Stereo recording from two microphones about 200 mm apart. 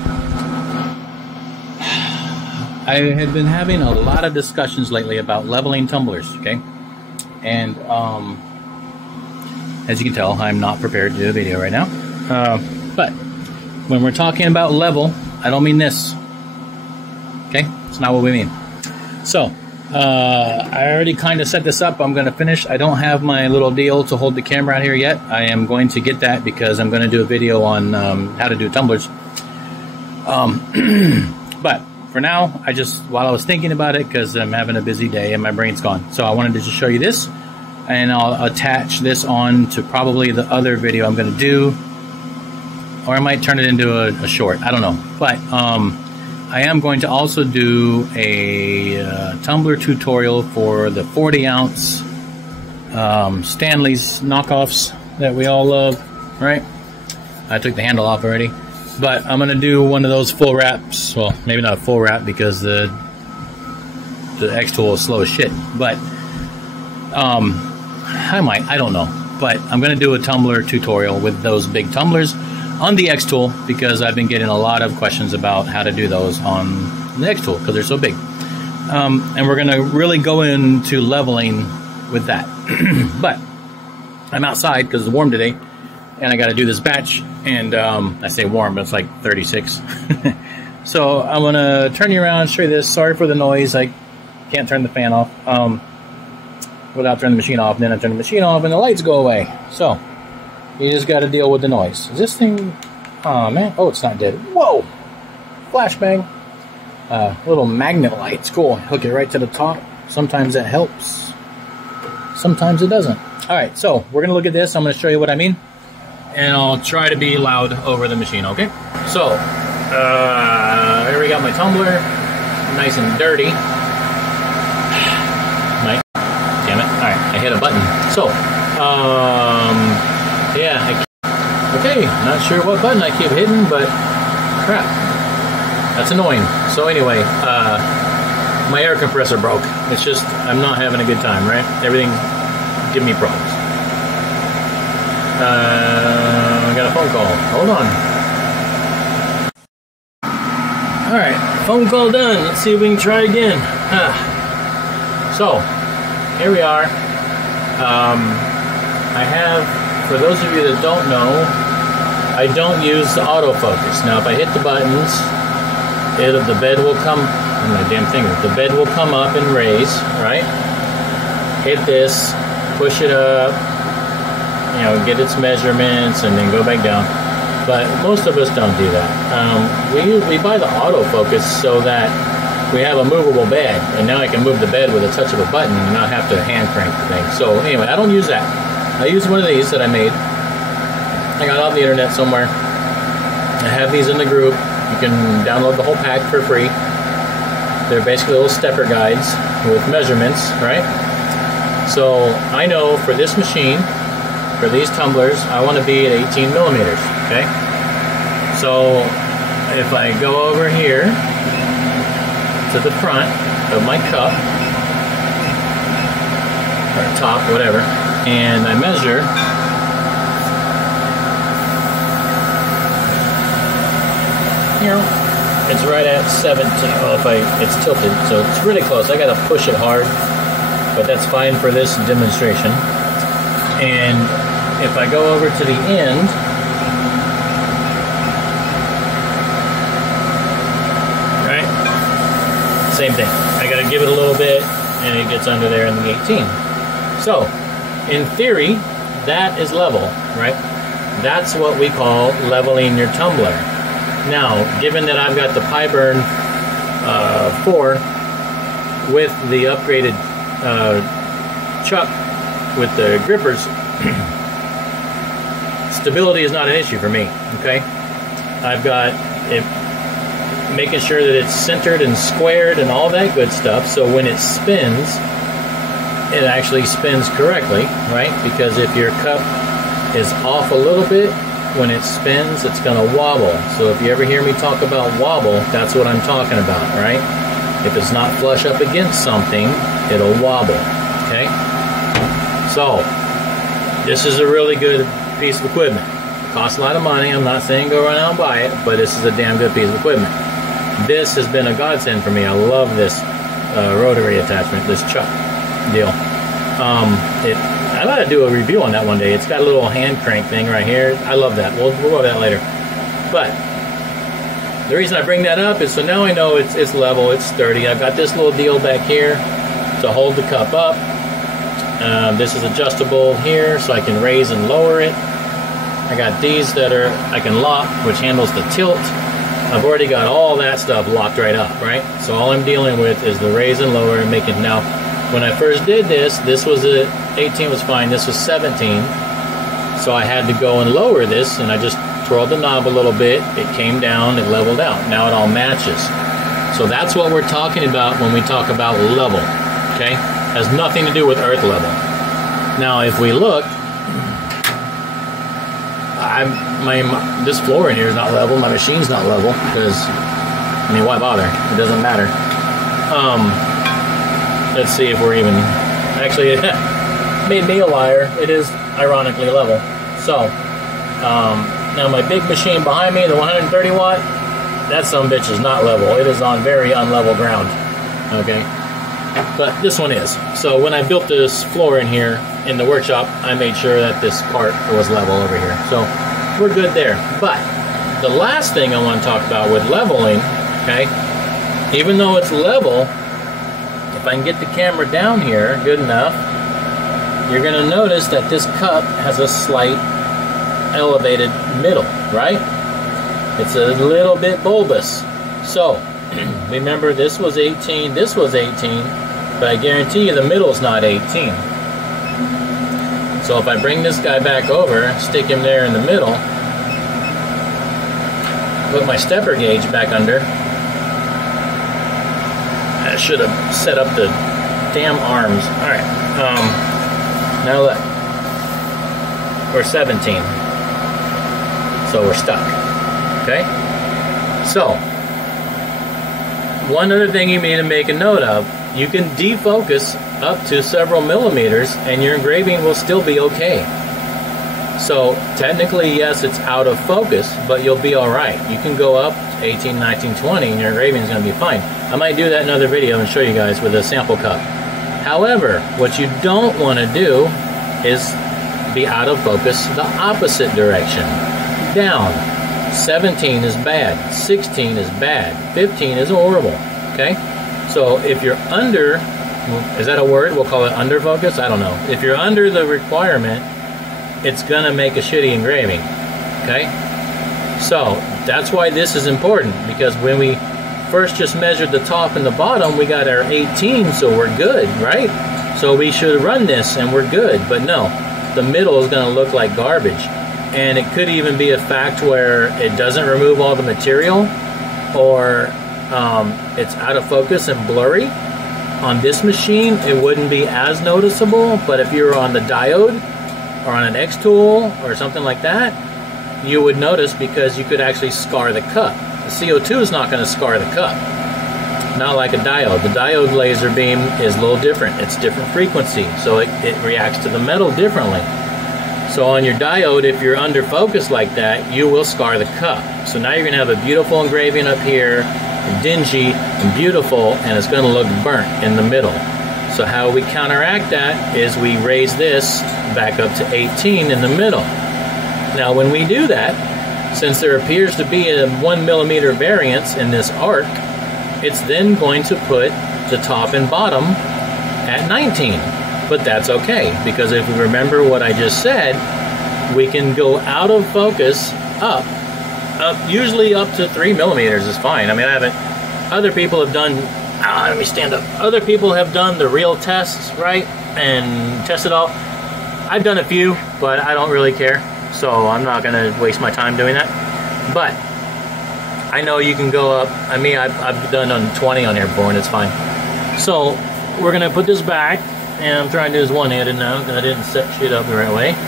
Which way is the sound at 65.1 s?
10° right (ahead or behind).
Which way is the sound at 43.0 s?
10° right (ahead or behind).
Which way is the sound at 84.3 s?
10° right (ahead or behind).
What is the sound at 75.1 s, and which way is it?
Speech, 15° left (ahead or behind).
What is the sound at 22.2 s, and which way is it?
Speech, centre (ahead or behind).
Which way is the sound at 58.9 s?
15° right (ahead or behind).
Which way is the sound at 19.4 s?
30° right (ahead or behind).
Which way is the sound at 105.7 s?
15° right (ahead or behind).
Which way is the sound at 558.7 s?
5° right (ahead or behind).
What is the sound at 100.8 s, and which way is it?
Speech, 20° right (ahead or behind).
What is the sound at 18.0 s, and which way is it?
Speech, centre (ahead or behind).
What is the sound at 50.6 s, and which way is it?
Mantra, centre (ahead or behind).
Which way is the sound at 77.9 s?
10° right (ahead or behind).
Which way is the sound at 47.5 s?
5° right (ahead or behind).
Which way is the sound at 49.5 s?
10° right (ahead or behind).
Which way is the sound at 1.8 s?
Centre (ahead or behind).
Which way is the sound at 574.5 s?
Centre (ahead or behind).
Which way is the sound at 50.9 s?
15° left (ahead or behind).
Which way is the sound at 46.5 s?
5° right (ahead or behind).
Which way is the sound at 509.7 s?
Centre (ahead or behind).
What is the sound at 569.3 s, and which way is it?
Speech, centre (ahead or behind).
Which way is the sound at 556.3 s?
Centre (ahead or behind).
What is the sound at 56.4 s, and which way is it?
Speech, 5° right (ahead or behind).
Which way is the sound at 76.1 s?
15° left (ahead or behind).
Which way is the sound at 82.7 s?
15° right (ahead or behind).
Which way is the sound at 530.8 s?
5° left (ahead or behind).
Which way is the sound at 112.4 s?
15° right (ahead or behind).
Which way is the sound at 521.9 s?
5° left (ahead or behind).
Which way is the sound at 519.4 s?
5° left (ahead or behind).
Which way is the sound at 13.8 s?
25° right (ahead or behind).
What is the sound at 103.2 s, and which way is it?
Speech, 25° right (ahead or behind).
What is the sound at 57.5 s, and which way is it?
Mantra, centre (ahead or behind).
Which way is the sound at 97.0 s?
15° right (ahead or behind).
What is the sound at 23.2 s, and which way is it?
Speech, 10° right (ahead or behind).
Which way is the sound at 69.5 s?
10° right (ahead or behind).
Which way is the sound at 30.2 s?
15° right (ahead or behind).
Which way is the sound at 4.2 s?
5° right (ahead or behind).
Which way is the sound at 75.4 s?
5° right (ahead or behind).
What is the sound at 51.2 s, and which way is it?
Speech, 10° right (ahead or behind).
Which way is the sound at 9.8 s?
10° right (ahead or behind).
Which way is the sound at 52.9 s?
10° right (ahead or behind).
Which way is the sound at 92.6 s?
15° right (ahead or behind).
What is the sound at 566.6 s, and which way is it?
Speech, centre (ahead or behind).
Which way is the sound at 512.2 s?
5° left (ahead or behind).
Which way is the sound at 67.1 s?
5° right (ahead or behind).